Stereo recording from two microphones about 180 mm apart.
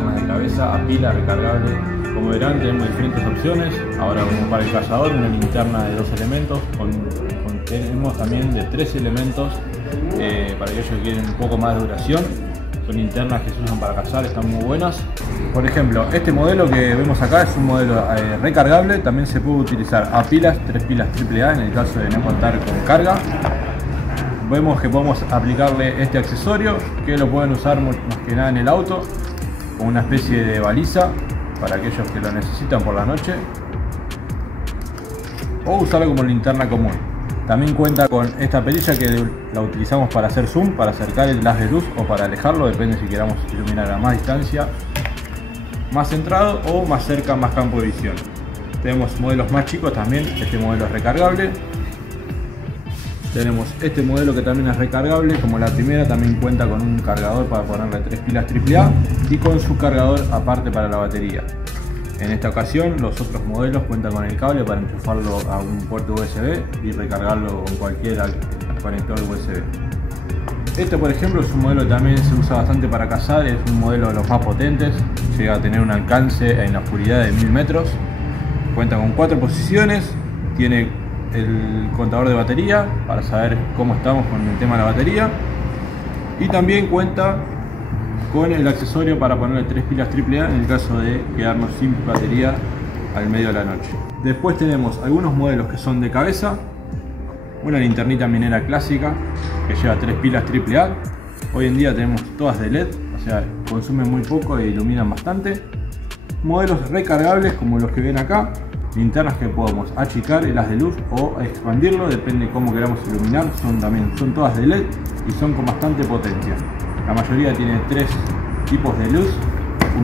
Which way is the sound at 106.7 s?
10° right (ahead or behind).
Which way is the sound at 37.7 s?
15° right (ahead or behind).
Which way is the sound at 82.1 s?
5° right (ahead or behind).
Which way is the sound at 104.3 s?
15° right (ahead or behind).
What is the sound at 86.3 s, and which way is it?
Speech, centre (ahead or behind).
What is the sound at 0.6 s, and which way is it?
Speech, 15° right (ahead or behind).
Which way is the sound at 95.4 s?
Centre (ahead or behind).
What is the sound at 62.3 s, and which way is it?
Speech, centre (ahead or behind).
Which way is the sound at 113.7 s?
20° right (ahead or behind).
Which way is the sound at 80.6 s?
5° right (ahead or behind).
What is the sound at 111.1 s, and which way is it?
Speech, centre (ahead or behind).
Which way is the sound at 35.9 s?
5° right (ahead or behind).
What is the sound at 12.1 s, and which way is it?
Speech, 5° right (ahead or behind).